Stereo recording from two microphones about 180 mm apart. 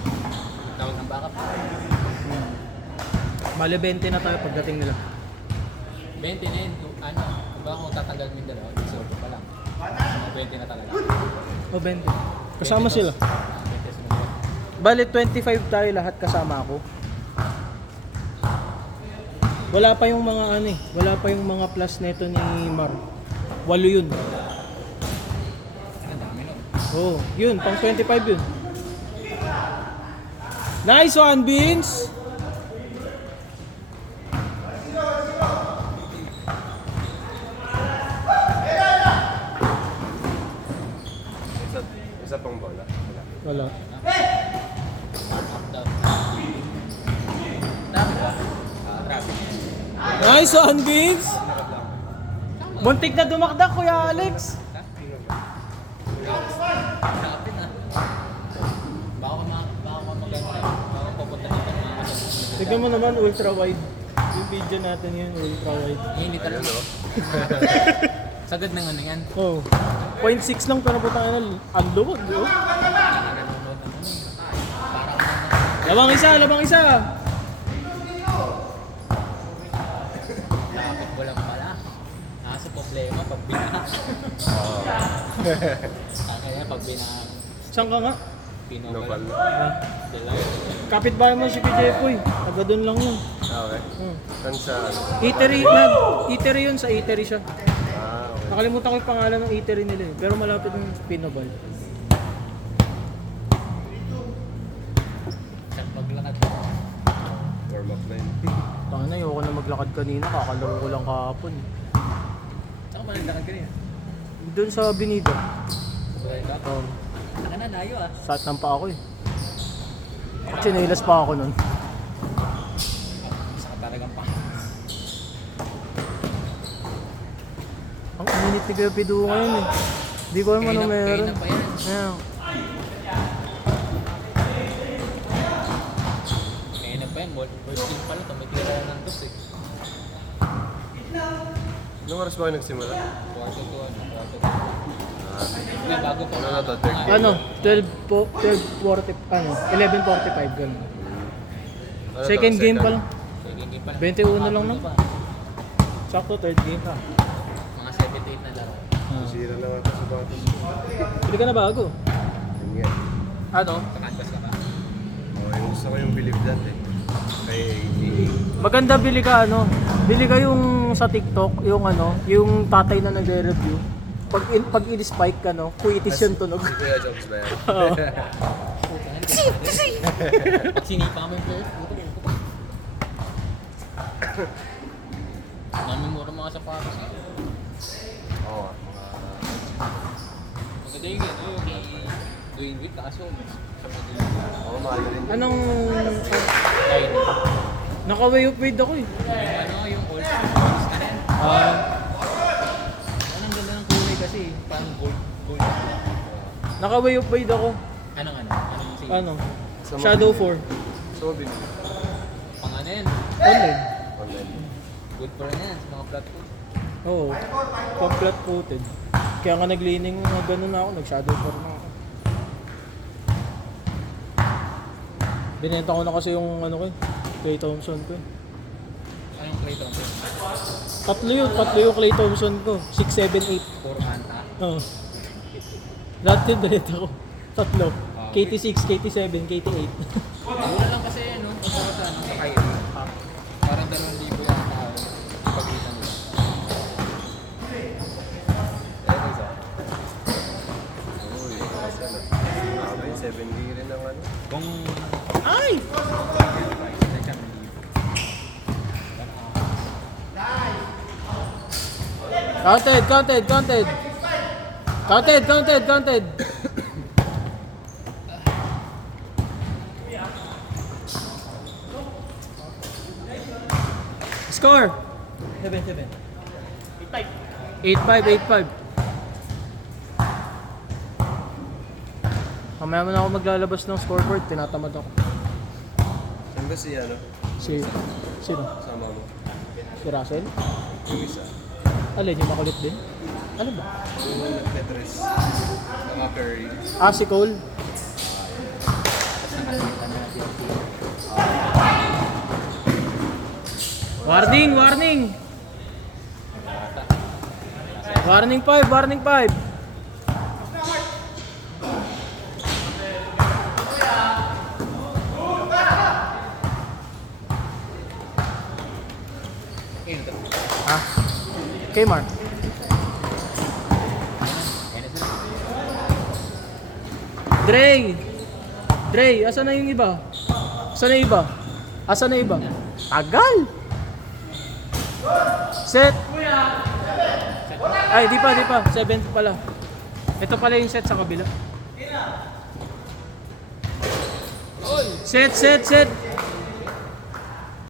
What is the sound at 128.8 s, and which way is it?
Speech, 15° left (ahead or behind).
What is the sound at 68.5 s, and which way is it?
A man's voice, 20° left (ahead or behind).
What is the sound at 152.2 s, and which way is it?
Speech, 65° right (ahead or behind).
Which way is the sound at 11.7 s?
55° right (ahead or behind).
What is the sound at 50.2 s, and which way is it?
Speech, 35° left (ahead or behind).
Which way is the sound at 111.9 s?
30° left (ahead or behind).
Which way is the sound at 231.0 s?
30° left (ahead or behind).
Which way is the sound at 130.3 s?
15° left (ahead or behind).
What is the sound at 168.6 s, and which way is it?
Speech, 10° left (ahead or behind).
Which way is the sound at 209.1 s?
40° right (ahead or behind).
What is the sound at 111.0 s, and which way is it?
Speech, 10° left (ahead or behind).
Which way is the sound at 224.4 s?
35° right (ahead or behind).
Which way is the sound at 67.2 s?
45° right (ahead or behind).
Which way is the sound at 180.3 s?
70° right (ahead or behind).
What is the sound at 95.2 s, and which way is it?
Speech, 50° right (ahead or behind).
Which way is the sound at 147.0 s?
55° right (ahead or behind).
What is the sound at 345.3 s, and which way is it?
Speech, 65° right (ahead or behind).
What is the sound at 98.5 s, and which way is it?
Speech, 60° right (ahead or behind).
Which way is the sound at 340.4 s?
75° right (ahead or behind).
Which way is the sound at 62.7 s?
45° right (ahead or behind).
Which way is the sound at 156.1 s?
45° right (ahead or behind).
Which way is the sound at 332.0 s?
20° left (ahead or behind).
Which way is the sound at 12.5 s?
45° right (ahead or behind).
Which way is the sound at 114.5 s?
15° left (ahead or behind).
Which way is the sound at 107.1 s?
20° left (ahead or behind).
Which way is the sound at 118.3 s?
10° left (ahead or behind).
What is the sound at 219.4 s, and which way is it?
Speech, 45° right (ahead or behind).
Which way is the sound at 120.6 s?
15° left (ahead or behind).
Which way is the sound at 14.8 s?
5° right (ahead or behind).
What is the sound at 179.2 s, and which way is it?
Speech, 50° right (ahead or behind).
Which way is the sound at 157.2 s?
20° right (ahead or behind).